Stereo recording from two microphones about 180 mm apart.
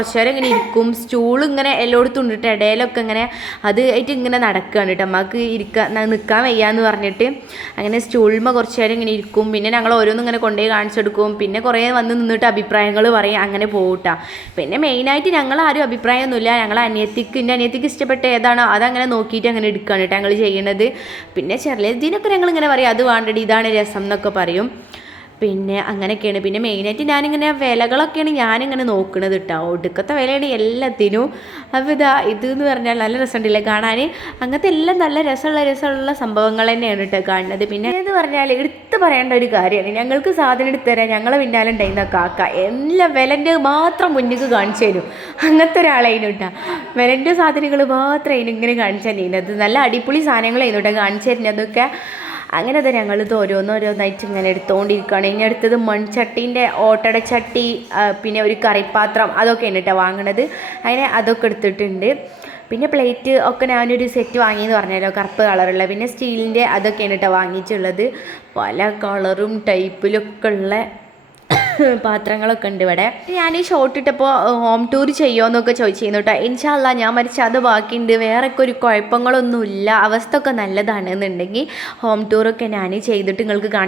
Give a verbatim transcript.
കുറച്ച് നേരം ഇങ്ങനെ ഇരിക്കും. സ്റ്റൂൾ ഇങ്ങനെ എല്ലായിടത്തും ഉണ്ടിട്ട് ഇടയിലൊക്കെ ഇങ്ങനെ അത് ആയിട്ട് ഇങ്ങനെ നടക്കുകയാണ് കേട്ടോ. നമുക്ക് ഇരിക്കാൻ നിൽക്കാൻ വയ്യാന്ന് പറഞ്ഞിട്ട് അങ്ങനെ സ്റ്റൂളിന്മേൽ കുറച്ച് നേരം ഇങ്ങനെ ഇരിക്കും. പിന്നെ ഞങ്ങൾ ഓരോന്നും ഇങ്ങനെ കൊണ്ടുപോയി കാണിച്ചെടുക്കും. പിന്നെ കുറേ വന്ന് നിന്നിട്ട് അഭിപ്രായങ്ങൾ പറയും, അങ്ങനെ പോകട്ടാ. പിന്നെ മെയിനായിട്ട് ഞങ്ങൾ ആരും അഭിപ്രായമൊന്നുമില്ല. ഞങ്ങൾ അനിയത്തിക്ക് എൻ്റെ അനിയത്തിക്ക് ഇഷ്ടപ്പെട്ട ഏതാണോ അതങ്ങനെ നോക്കിയിട്ട് അങ്ങനെ എടുക്കുകയാണ് കേട്ടോ ഞങ്ങൾ ചെയ്യണത്. പിന്നെ ചെറുതിനൊക്കെ ഞങ്ങളിങ്ങനെ പറയും അത് വേണ്ടടി ഇതാണ് രസം എന്നൊക്കെ പറയും. പിന്നെ അങ്ങനെയൊക്കെയാണ്. പിന്നെ മെയിനായിട്ട് ഞാനിങ്ങനെ വിലകളൊക്കെയാണ് ഞാനിങ്ങനെ നോക്കുന്നത് കേട്ടോ. ഒടുക്കത്തെ വിലയാണ് എല്ലാത്തിനും. അപ്പോൾ ഇതാ ഇതെന്ന് പറഞ്ഞാൽ നല്ല രസമുണ്ടല്ലേ കാണാൻ. അങ്ങനത്തെ എല്ലാം നല്ല രസമുള്ള രസമുള്ള സംഭവങ്ങൾ തന്നെയാണ് കേട്ടോ കാണുന്നത്. പിന്നെ എന്ന് പറഞ്ഞാൽ എടുത്ത് പറയേണ്ട ഒരു കാര്യമാണ്, ഞങ്ങൾക്ക് സാധനം എടുത്ത് തരാൻ ഞങ്ങളെ പിന്നാലെ ഉണ്ടായിരുന്ന കാക്ക എല്ലാ വിലൻ്റെ മാത്രം മുന്നിക്ക് കാണിച്ചു തരും. അങ്ങനത്തെ ഒരാളായിരുന്നു കേട്ടോ. വിലൻ്റെ സാധനങ്ങൾ മാത്രം അതിനിങ്ങനെ കാണിച്ചു തരുന്നത്. നല്ല അടിപൊളി സാധനങ്ങളായിരുന്നു കേട്ടോ കാണിച്ചു തരുന്നതൊക്കെ. അങ്ങനെ തന്നെ ഞങ്ങളിത് ഓരോന്നോരോന്നായിട്ട് ഇങ്ങനെ എടുത്തുകൊണ്ടിരിക്കുകയാണ്. ഇനി അടുത്തത് മൺചട്ടീൻ്റെ ഓട്ടടച്ചട്ടി, പിന്നെ ഒരു കറിപ്പാത്രം അതൊക്കെയാണ് കേട്ടോ വാങ്ങണത്. അങ്ങനെ അതൊക്കെ എടുത്തിട്ടുണ്ട്. പിന്നെ പ്ലേറ്റ് ഒക്കെ ഞാനൊരു സെറ്റ് വാങ്ങിയെന്ന് പറഞ്ഞല്ലോ, കറുപ്പ് കളറുള്ള. പിന്നെ സ്റ്റീലിൻ്റെ അതൊക്കെയാണ് കേട്ടോ വാങ്ങിയിട്ടുള്ളത്. പല കളറും ടൈപ്പിലൊക്കെ ഉള്ള പാത്രങ്ങളൊക്കെ ഉണ്ട് ഇവിടെ. ഞാൻ ഈ ഷോർട്ട് ഇട്ടപ്പോൾ ഹോം ടൂർ ചെയ്യുമോയെന്നൊക്കെ ചോദിച്ചിരുന്നു കേട്ടോ. ഇൻഷാ അല്ലാ ഞാൻ മരിച്ച അത് ബാക്കിയുണ്ട്. വേറെയൊക്കെ ഒരു കുഴപ്പങ്ങളൊന്നുമില്ല, അവസ്ഥ ഒക്കെ നല്ലതാണെന്നുണ്ടെങ്കിൽ ഹോം ടൂറൊക്കെ ഞാൻ ചെയ്തിട്ട് നിങ്ങൾക്ക്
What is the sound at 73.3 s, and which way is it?
A woman's voice, 5° right (ahead or behind).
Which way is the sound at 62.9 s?
15° right (ahead or behind).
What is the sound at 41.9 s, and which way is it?
A woman's voice, 10° right (ahead or behind).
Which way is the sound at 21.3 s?
Centre (ahead or behind).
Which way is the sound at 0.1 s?
5° right (ahead or behind).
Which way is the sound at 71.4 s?
25° right (ahead or behind).